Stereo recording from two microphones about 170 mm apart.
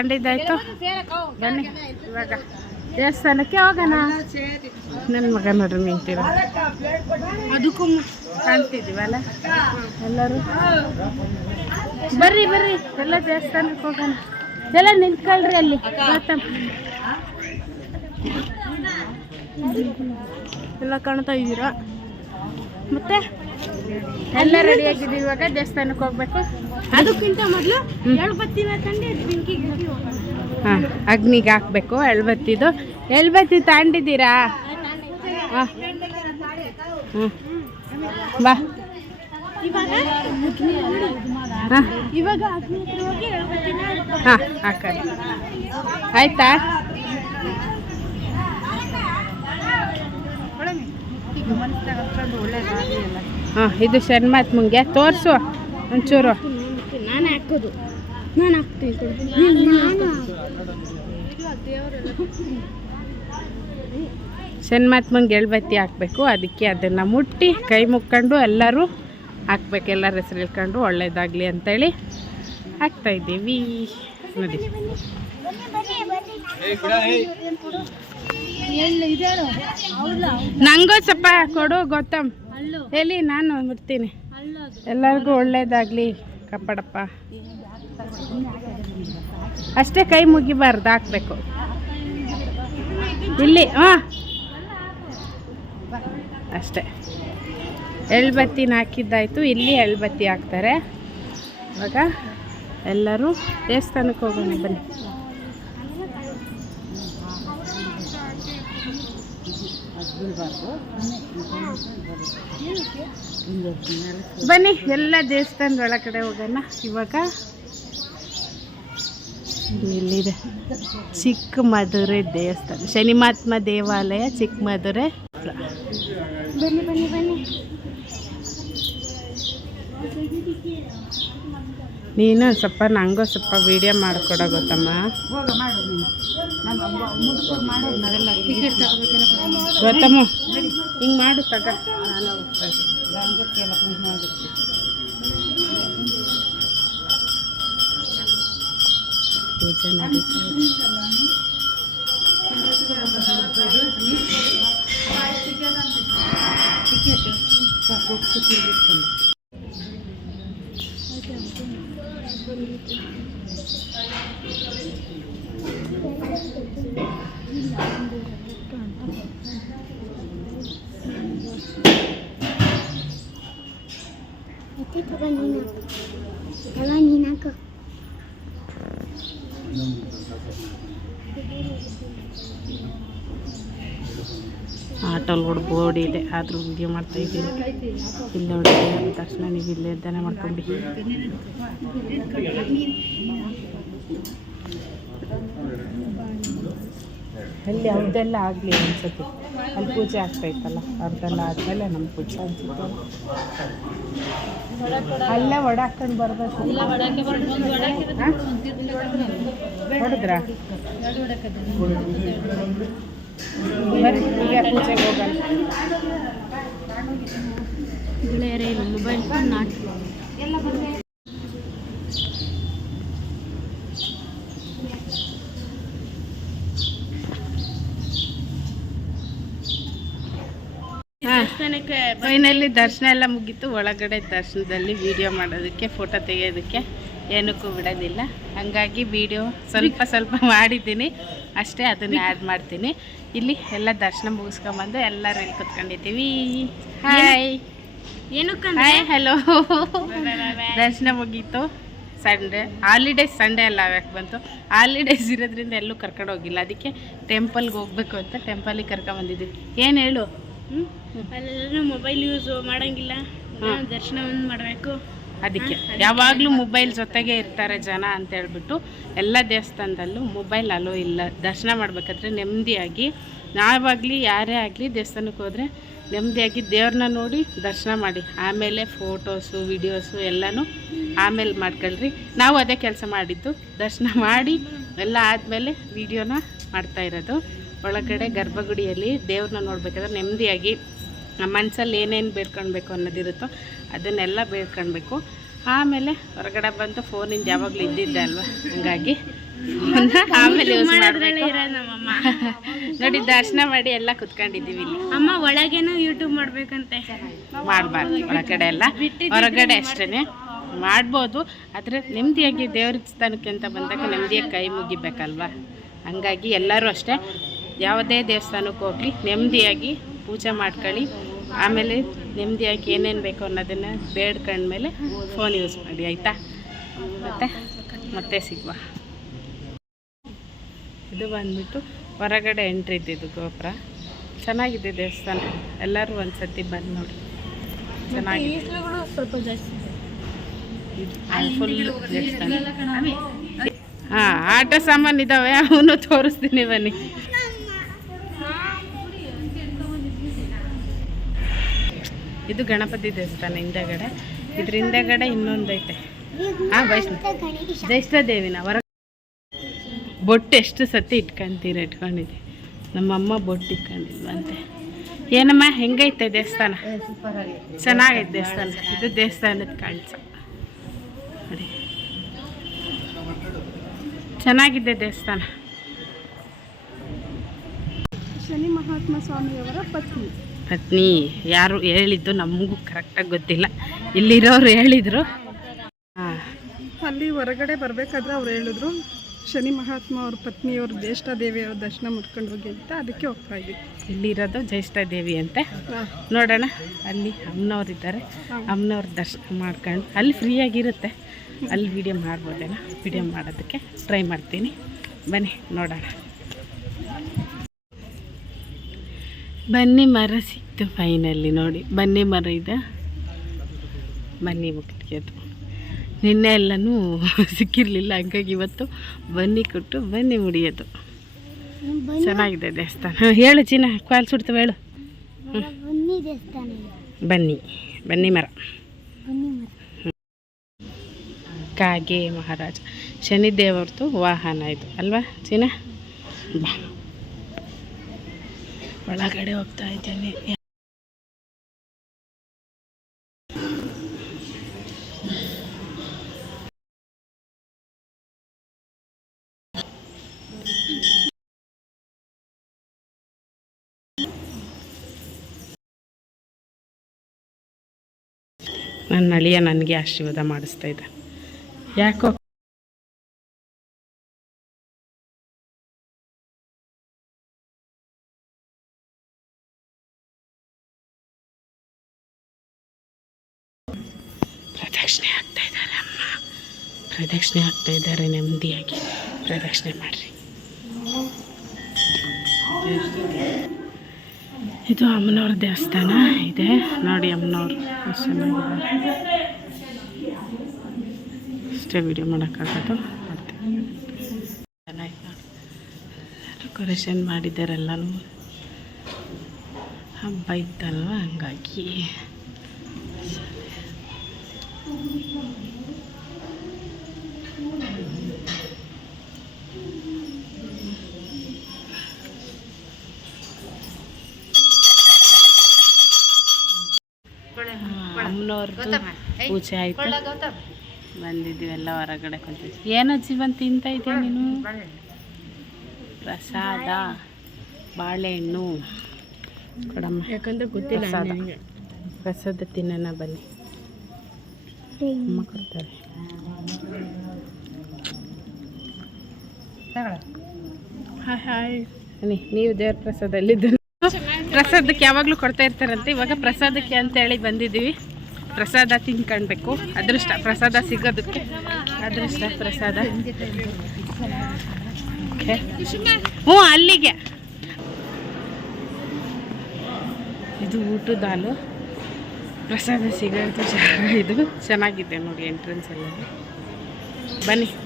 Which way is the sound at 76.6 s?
50° left (ahead or behind).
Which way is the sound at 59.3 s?
30° left (ahead or behind).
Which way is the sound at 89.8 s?
15° right (ahead or behind).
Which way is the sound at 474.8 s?
5° right (ahead or behind).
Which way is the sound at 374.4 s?
10° right (ahead or behind).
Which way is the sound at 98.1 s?
5° right (ahead or behind).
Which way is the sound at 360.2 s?
Centre (ahead or behind).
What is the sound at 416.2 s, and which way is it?
A woman's voice, 10° right (ahead or behind).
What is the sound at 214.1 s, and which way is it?
Speech, 10° right (ahead or behind).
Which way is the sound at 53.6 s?
Centre (ahead or behind).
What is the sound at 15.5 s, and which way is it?
Speech, 25° right (ahead or behind).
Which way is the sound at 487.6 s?
5° left (ahead or behind).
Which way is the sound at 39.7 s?
40° left (ahead or behind).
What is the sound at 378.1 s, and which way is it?
Vehicle, 90° right.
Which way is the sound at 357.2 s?
25° right (ahead or behind).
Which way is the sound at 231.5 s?
10° right (ahead or behind).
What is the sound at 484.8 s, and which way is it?
Speech, 15° right (ahead or behind).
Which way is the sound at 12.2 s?
25° right (ahead or behind).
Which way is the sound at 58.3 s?
55° left (ahead or behind).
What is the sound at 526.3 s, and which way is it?
Speech, 5° left (ahead or behind).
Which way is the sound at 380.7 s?
10° right (ahead or behind).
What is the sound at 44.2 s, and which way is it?
Speech, 5° left (ahead or behind).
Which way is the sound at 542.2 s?
Centre (ahead or behind).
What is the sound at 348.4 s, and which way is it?
Children playing, 15° right (ahead or behind).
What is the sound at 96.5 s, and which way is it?
A woman's voice, 5° right (ahead or behind).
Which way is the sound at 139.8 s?
30° right (ahead or behind).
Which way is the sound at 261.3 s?
Centre (ahead or behind).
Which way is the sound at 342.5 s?
15° right (ahead or behind).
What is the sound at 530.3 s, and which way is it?
Speech, 55° right (ahead or behind).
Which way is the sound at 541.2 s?
50° right (ahead or behind).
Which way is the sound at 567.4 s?
Centre (ahead or behind).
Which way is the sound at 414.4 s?
5° right (ahead or behind).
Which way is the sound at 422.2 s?
Centre (ahead or behind).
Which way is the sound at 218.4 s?
Centre (ahead or behind).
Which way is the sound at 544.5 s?
5° right (ahead or behind).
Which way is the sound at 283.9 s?
Centre (ahead or behind).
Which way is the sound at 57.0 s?
50° left (ahead or behind).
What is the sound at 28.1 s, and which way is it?
Speech, 5° right (ahead or behind).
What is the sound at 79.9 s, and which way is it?
A woman's voice, 55° right (ahead or behind).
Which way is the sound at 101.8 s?
10° right (ahead or behind).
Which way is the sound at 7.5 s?
65° left (ahead or behind).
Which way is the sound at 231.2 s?
5° left (ahead or behind).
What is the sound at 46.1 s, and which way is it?
A woman's voice, 5° right (ahead or behind).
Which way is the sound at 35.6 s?
5° right (ahead or behind).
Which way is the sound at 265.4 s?
5° left (ahead or behind).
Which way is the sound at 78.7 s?
45° right (ahead or behind).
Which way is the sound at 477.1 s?
10° left (ahead or behind).